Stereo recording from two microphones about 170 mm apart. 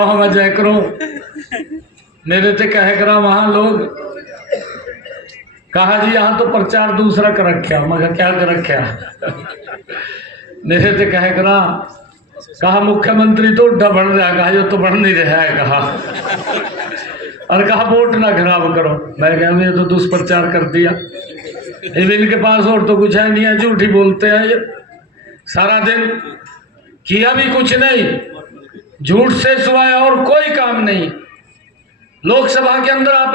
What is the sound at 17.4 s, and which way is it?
A man's voice, 75° right (ahead or behind).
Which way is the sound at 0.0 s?
80° right.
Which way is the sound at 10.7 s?
75° right (ahead or behind).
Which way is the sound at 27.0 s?
80° right.